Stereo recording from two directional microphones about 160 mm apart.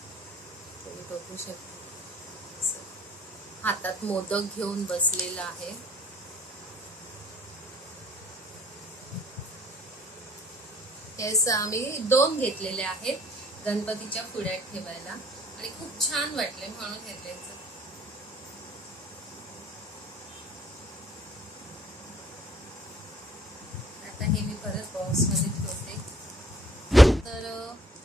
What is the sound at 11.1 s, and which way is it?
A woman's voice, 20° left (ahead or behind).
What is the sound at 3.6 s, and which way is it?
A woman's voice, 10° left (ahead or behind).